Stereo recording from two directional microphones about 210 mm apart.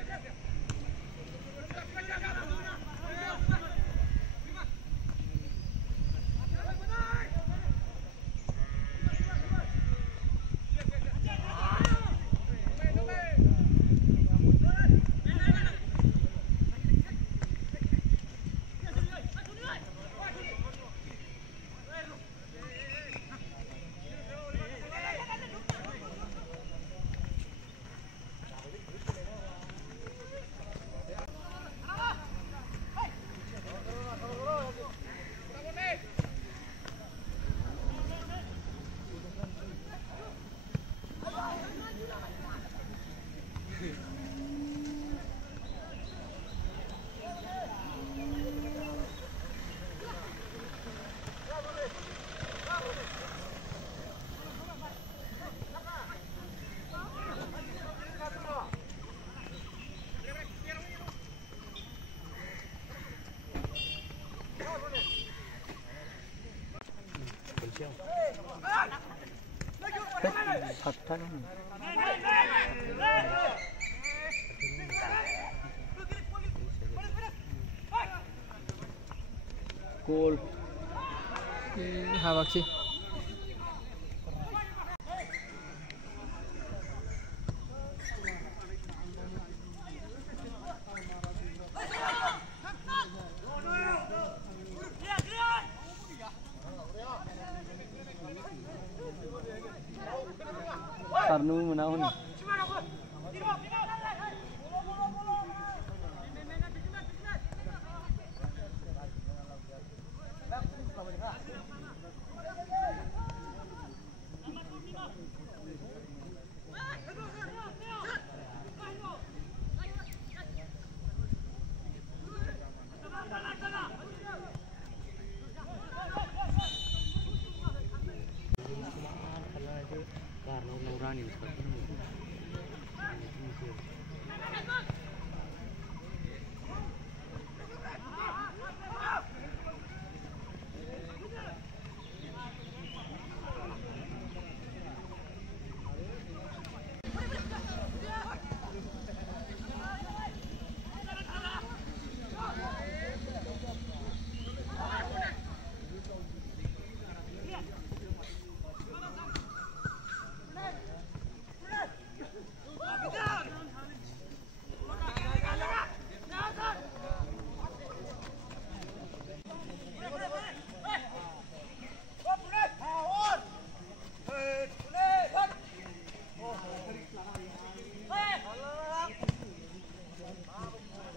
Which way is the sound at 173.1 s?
Centre (ahead or behind).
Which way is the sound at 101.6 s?
20° right (ahead or behind).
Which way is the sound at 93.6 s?
55° left (ahead or behind).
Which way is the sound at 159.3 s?
55° left (ahead or behind).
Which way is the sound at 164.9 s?
10° left (ahead or behind).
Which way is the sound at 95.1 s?
5° right (ahead or behind).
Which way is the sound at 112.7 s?
15° right (ahead or behind).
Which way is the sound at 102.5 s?
5° left (ahead or behind).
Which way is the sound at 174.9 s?
25° left (ahead or behind).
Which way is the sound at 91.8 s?
5° left (ahead or behind).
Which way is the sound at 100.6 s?
Centre (ahead or behind).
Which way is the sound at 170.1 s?
Centre (ahead or behind).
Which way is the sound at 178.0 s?
10° left (ahead or behind).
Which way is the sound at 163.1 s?
Centre (ahead or behind).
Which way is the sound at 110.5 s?
15° left (ahead or behind).